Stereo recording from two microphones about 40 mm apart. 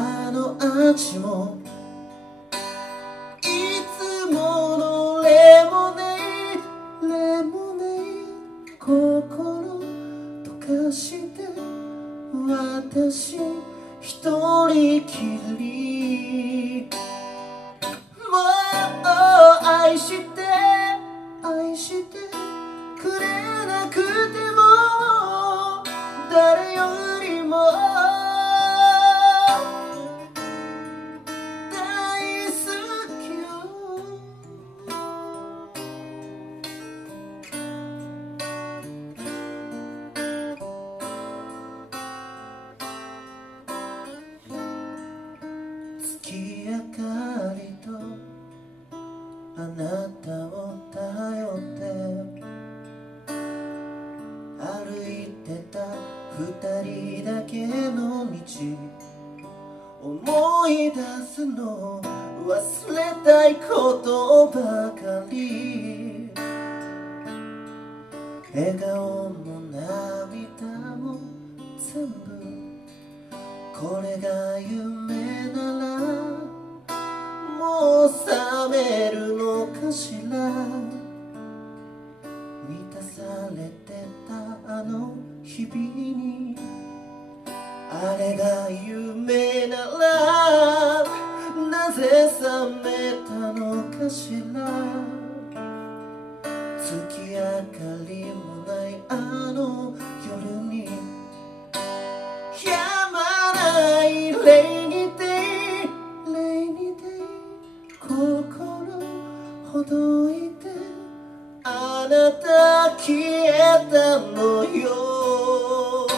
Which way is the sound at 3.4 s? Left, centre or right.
Centre.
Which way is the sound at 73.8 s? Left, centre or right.
Centre.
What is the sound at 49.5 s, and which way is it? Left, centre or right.
Music, centre.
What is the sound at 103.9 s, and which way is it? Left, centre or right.
Yodeling, centre.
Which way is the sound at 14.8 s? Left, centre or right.
Centre.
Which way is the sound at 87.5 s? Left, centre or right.
Centre.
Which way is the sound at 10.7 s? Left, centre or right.
Centre.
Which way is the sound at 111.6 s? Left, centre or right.
Centre.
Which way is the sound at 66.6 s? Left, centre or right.
Centre.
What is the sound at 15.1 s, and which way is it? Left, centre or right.
Music, centre.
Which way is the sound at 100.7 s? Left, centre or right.
Centre.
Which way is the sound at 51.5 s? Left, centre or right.
Centre.